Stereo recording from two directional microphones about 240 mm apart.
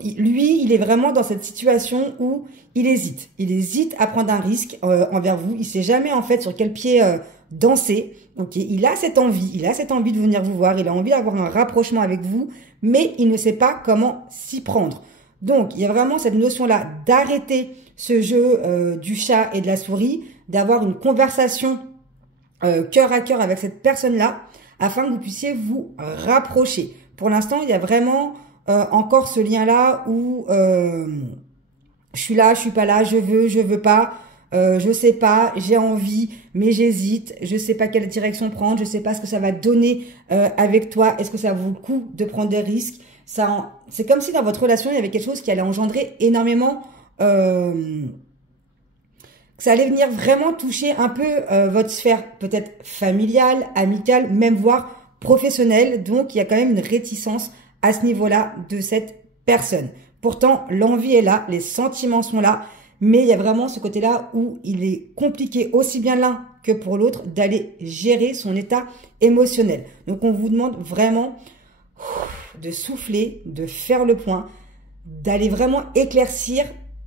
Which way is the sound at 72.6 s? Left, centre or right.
Right.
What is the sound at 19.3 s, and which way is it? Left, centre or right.
Speech, right.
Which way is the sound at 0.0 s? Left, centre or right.
Right.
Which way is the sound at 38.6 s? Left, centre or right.
Right.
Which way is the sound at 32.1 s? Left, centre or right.
Right.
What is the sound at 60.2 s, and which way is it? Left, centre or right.
Speech, right.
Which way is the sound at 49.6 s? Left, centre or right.
Right.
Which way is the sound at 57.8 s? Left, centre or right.
Right.